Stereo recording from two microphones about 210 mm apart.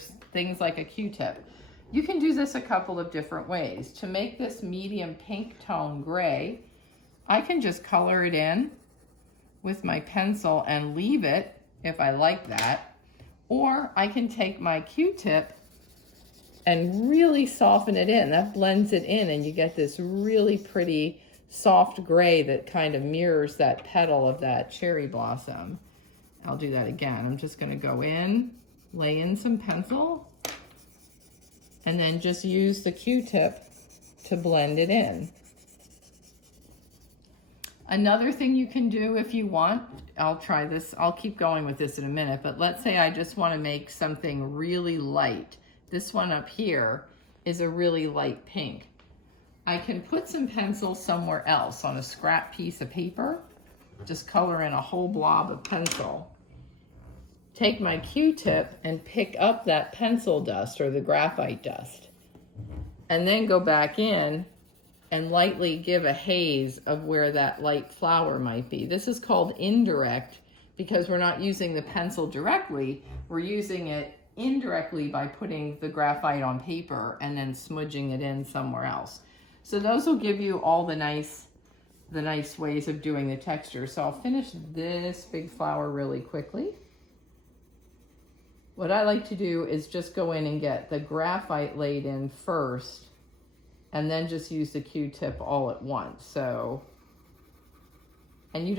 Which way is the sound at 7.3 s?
40° left (ahead or behind).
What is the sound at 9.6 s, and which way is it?
A woman's voice, 40° left (ahead or behind).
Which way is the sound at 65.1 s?
40° left (ahead or behind).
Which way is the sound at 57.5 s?
40° left (ahead or behind).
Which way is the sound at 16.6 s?
35° left (ahead or behind).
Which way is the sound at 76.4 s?
25° left (ahead or behind).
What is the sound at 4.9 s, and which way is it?
Speech, 25° left (ahead or behind).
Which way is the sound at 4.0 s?
25° left (ahead or behind).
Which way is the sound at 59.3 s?
35° left (ahead or behind).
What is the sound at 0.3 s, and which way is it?
A woman's voice, 40° left (ahead or behind).